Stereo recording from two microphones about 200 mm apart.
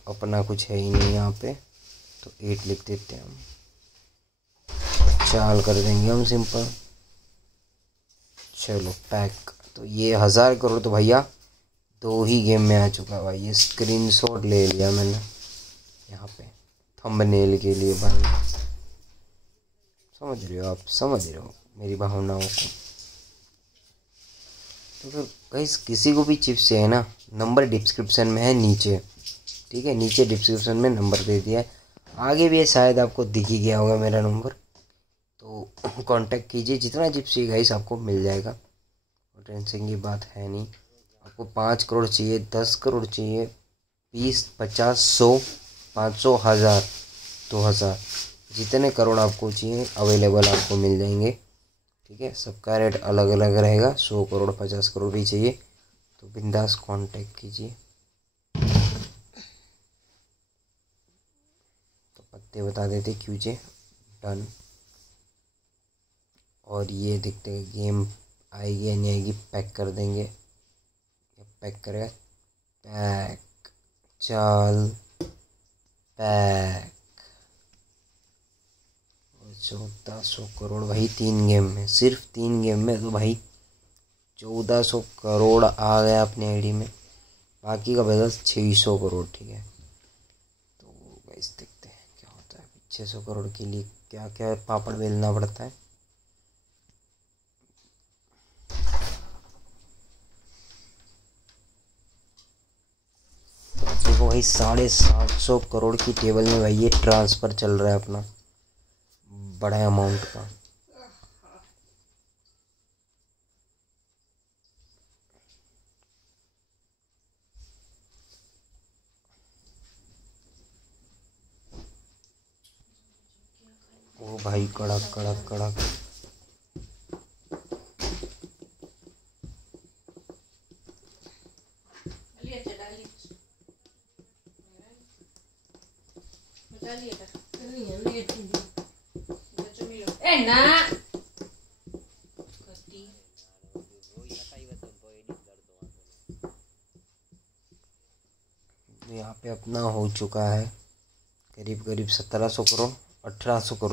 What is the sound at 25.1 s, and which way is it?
Speech, 15° right (ahead or behind).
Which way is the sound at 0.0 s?
15° right (ahead or behind).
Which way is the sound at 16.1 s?
15° right (ahead or behind).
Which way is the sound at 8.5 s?
15° right (ahead or behind).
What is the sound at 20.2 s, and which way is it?
Speech, 15° right (ahead or behind).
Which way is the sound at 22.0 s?
15° right (ahead or behind).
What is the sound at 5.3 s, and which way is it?
Speech, 15° right (ahead or behind).